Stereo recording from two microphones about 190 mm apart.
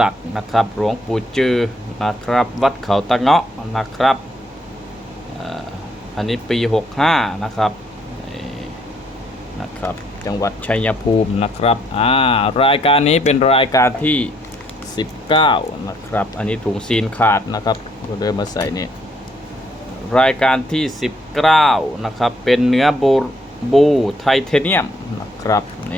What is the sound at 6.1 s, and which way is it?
Speech, centre (ahead or behind).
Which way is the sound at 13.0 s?
35° left (ahead or behind).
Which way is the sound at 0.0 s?
Centre (ahead or behind).